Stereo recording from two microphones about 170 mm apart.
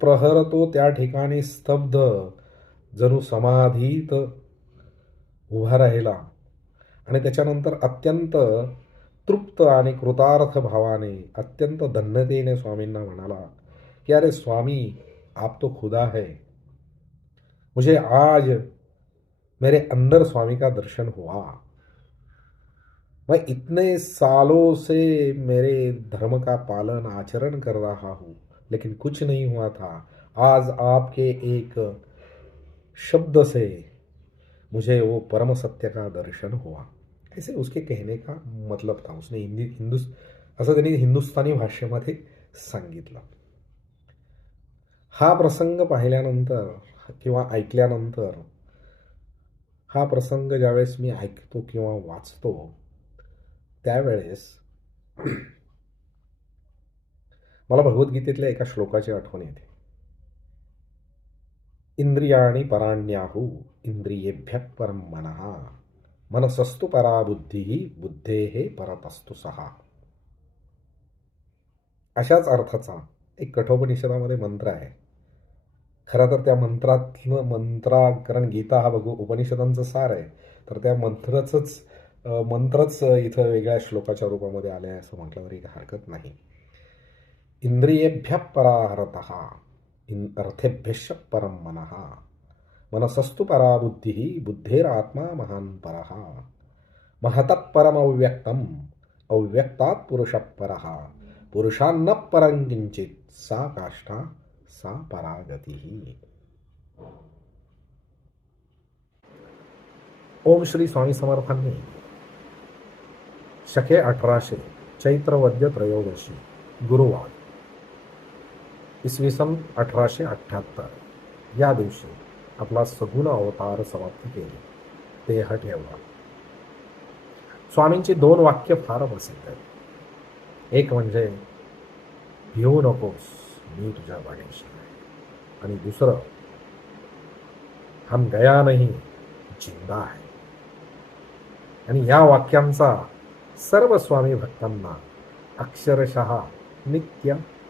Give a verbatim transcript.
प्रहर तो त्या ठिकाणी स्तब्ध जणू समाधीत उभा राहिला आणि त्याच्यानंतर अत्यंत तृप्त आणि कृतार्थ भावाने अत्यंत धन्यतेने स्वामींना म्हणाला कि अरे स्वामी, आप तो खुदा है, मुझे आज मेरे अंदर स्वामी का दर्शन हुआ। मैं इतने सालों से मेरे धर्म का पालन आचरण कर रहा हूँ लेकिन कुछ नहीं हुआ था। आज आपके एक शब्द से मुझे वो परम सत्य का दर्शन हुआ। ऐसे उसके कहने का मतलब था। उसने हिंदी हिंदू असं त्यांनी हिंदुस्थानी भाषेमध्ये सांगितलं। हा प्रसंग पाहिल्यानंतर किंवा ऐकल्यानंतर, हा प्रसंग ज्यावेळेस मी ऐकतो किंवा वाचतो त्यावेळेस मला भगवद्गीतेतल्या एका श्लोकाची आठवण येते। इंद्रियाणि पराण्याहु इंद्रियेभ्यः परं मनः, मनसस्तु परा बुद्धिः बुद्धेः परतस्तु सहा। अशाच अर्थाचा एक कठोपनिषदामध्ये मंत्र आहे। खरं तर त्या मंत्रातलं मंत्रा कारण गीता हा भगव उपनिषदांचं सार आहे, तर त्या मंत्राचंच मंत्रच इथं वेगळ्या श्लोकाच्या रूपामध्ये आले आहे असं म्हटलं तरी हरकत नाही। इंद्रियेभ्यः परा रतः अर्थेभ्यश्च परं मनः, मनसस्तु परा बुद्धिः बुद्धेरात्मा महान् परः, महतः परमव्यक्तम् अव्यक्तात् पुरुषः परः, पुरुषान्न परं किंचित सा काष्ठा सा परागतिः। ओम श्री स्वामी समर्थांनी शके अठराशे चैत्रवद्य त्रयोदशी गुरुवार इसवी सन अठराशे अठ्ठ्याहत्तर या दिवशी आपला सगुण अवतार समाप्त केले, देह ठेवला। स्वामींची दोन वाक्य फार प्रसिद्ध आहेत। एक म्हणजे भिवू नकोस, मी तुझ्या पाठीशी आहे, आणि दुसरं हम गया नहीं जिंदा है। आणि या वाक्यांचा सर्व स्वामी भक्तांना अक्षरशः नित्य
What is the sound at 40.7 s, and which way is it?
Speech, 20° right (ahead or behind).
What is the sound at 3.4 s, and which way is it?
Speech, 20° right (ahead or behind).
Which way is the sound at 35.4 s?
25° right (ahead or behind).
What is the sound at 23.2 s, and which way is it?
Speech, 20° right (ahead or behind).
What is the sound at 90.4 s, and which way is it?
Speech, 20° right (ahead or behind).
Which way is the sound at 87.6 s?
20° right (ahead or behind).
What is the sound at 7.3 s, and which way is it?
Speech, 25° right (ahead or behind).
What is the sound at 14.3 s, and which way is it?
Speech, 20° right (ahead or behind).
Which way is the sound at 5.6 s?
20° right (ahead or behind).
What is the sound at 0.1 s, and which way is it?
Speech, 20° right (ahead or behind).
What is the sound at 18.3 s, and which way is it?
Speech, 20° right (ahead or behind).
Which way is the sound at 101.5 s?
25° right (ahead or behind).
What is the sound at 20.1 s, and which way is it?
Speech, 20° right (ahead or behind).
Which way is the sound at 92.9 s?
20° right (ahead or behind).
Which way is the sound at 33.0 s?
25° right (ahead or behind).